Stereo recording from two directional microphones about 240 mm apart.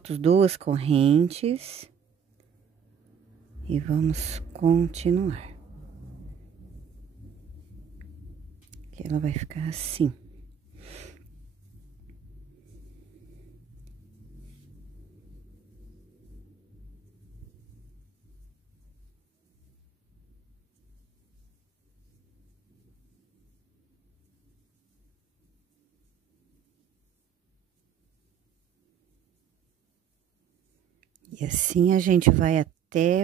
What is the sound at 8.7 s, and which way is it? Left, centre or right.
Speech, right.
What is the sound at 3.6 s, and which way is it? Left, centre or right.
Speech, right.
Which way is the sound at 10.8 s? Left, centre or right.
Right.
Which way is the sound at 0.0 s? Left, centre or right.
Right.